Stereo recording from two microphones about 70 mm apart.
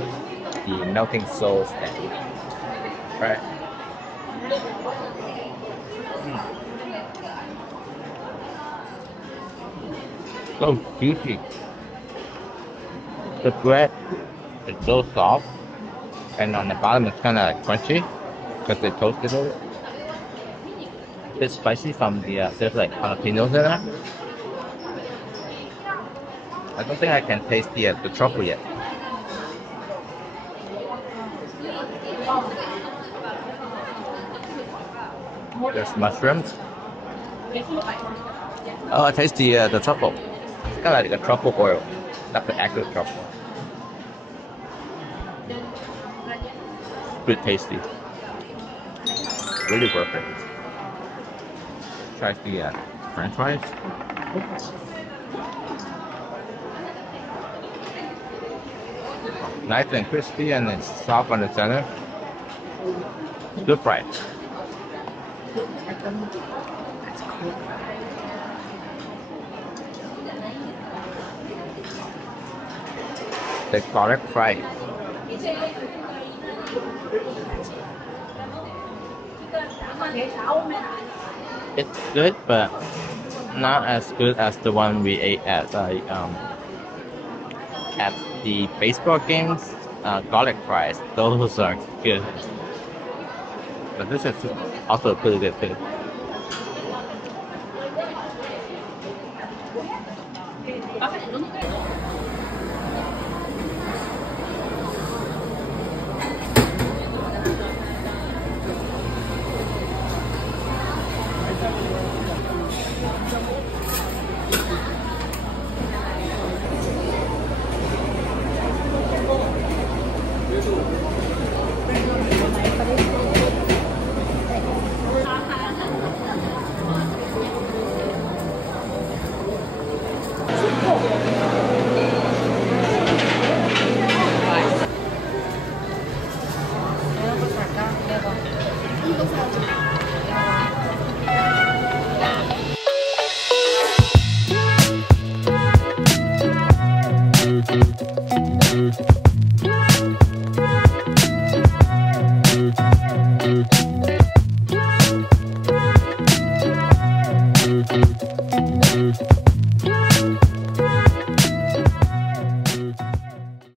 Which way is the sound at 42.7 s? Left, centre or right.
Left.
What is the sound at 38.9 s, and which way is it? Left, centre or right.
Speech, left.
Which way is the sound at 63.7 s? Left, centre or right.
Left.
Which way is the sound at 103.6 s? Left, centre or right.
Right.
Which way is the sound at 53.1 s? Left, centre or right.
Left.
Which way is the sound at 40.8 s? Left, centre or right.
Left.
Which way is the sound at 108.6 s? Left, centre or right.
Right.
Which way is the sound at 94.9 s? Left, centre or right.
Left.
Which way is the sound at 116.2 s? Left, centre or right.
Right.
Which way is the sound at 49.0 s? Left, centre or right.
Centre.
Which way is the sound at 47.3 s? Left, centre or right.
Left.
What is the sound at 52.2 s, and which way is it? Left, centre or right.
Speech, left.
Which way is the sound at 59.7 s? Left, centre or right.
Left.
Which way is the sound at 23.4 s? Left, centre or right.
Left.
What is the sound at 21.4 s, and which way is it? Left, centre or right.
A man's voice, centre.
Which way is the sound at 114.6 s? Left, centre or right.
Right.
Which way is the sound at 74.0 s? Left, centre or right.
Centre.